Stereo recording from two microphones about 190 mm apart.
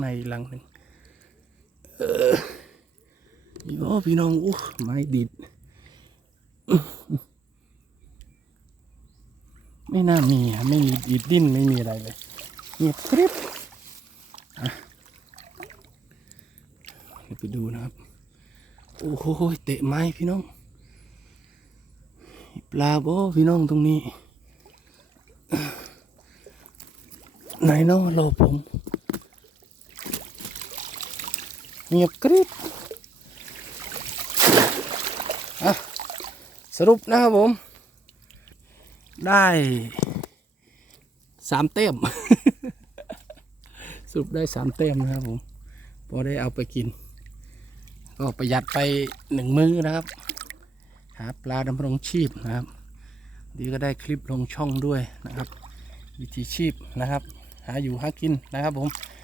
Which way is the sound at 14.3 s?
30° right (ahead or behind).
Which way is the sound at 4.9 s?
20° right (ahead or behind).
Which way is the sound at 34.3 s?
20° right (ahead or behind).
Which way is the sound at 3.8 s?
25° right (ahead or behind).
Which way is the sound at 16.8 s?
35° right (ahead or behind).